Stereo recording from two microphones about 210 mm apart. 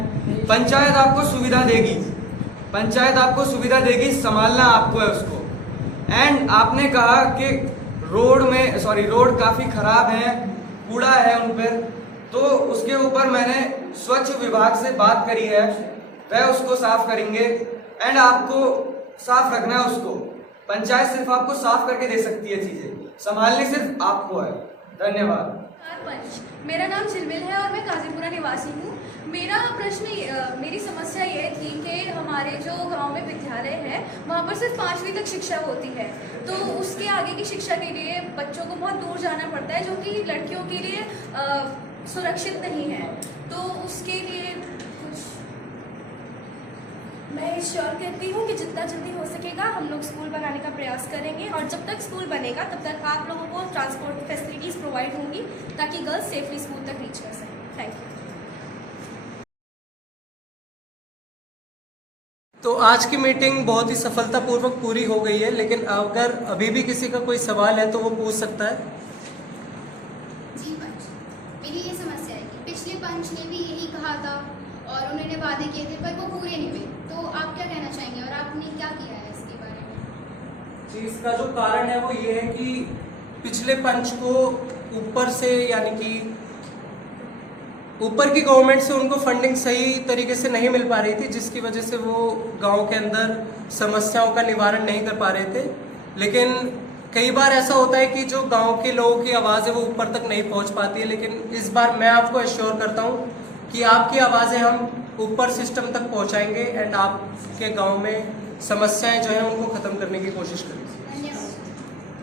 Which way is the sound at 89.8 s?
15° left (ahead or behind).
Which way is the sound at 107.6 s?
15° left (ahead or behind).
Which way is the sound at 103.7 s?
20° left (ahead or behind).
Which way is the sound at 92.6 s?
15° left (ahead or behind).